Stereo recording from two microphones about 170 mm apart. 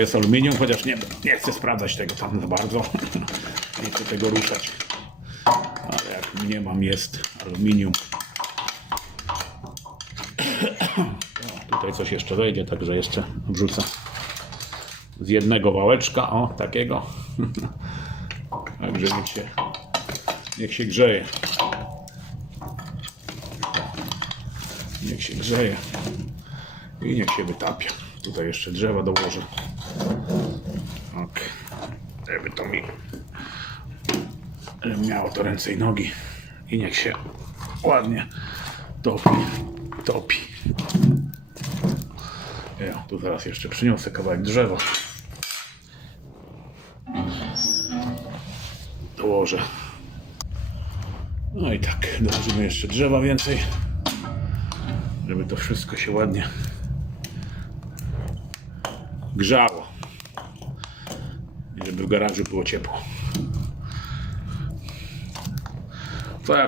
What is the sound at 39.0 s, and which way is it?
Speech, 60° right (ahead or behind).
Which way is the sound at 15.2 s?
30° right (ahead or behind).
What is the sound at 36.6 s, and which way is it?
Speech, 70° right (ahead or behind).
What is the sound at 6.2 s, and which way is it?
Speech, 45° right (ahead or behind).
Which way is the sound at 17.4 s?
40° right (ahead or behind).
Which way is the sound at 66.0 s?
75° right (ahead or behind).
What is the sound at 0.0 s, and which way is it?
Speech, 45° right (ahead or behind).